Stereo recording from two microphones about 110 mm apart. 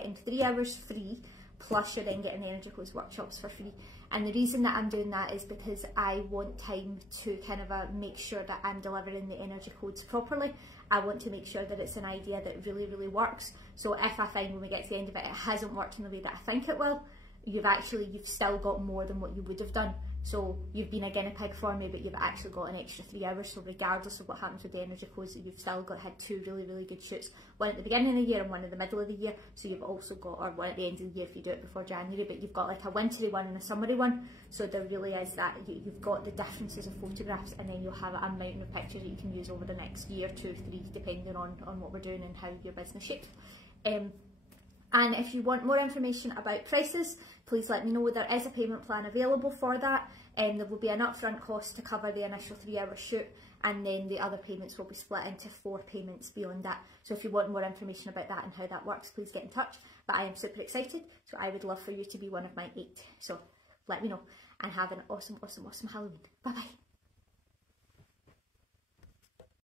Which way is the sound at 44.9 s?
35° right (ahead or behind).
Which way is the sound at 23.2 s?
35° right (ahead or behind).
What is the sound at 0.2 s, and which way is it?
A woman's voice, 30° right (ahead or behind).